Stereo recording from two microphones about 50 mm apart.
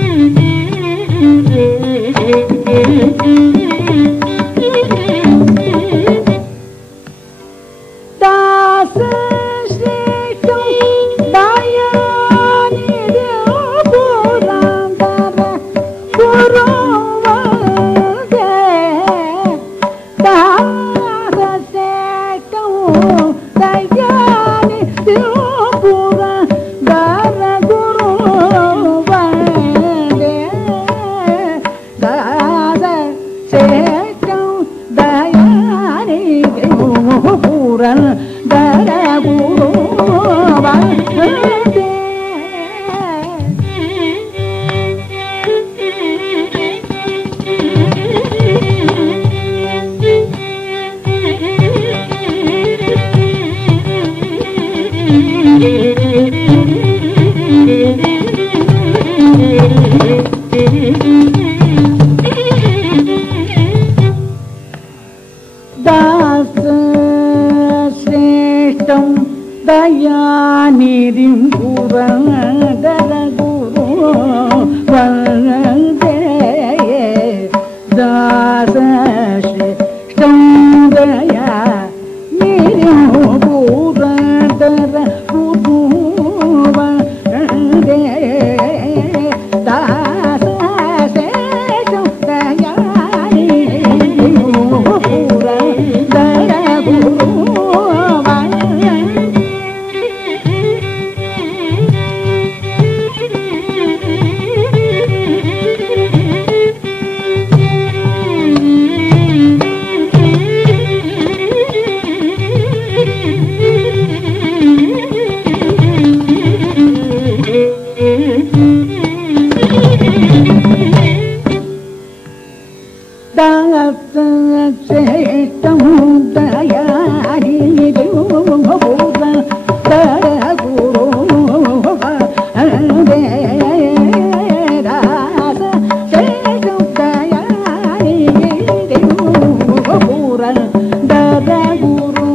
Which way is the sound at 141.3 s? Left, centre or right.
Left.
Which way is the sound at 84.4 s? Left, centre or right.
Left.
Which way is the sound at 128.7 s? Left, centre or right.
Centre.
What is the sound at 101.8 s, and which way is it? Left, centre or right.
Music, left.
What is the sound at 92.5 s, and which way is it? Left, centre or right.
Music, left.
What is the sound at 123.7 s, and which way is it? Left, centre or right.
Music, left.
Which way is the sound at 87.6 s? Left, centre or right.
Left.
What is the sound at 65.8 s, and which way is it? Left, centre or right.
Music, left.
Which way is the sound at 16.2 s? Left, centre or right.
Centre.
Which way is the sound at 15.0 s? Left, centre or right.
Left.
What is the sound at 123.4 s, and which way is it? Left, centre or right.
Music, centre.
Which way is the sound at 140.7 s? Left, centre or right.
Centre.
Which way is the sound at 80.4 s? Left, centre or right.
Centre.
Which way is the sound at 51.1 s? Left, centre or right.
Left.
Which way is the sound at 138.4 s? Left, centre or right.
Left.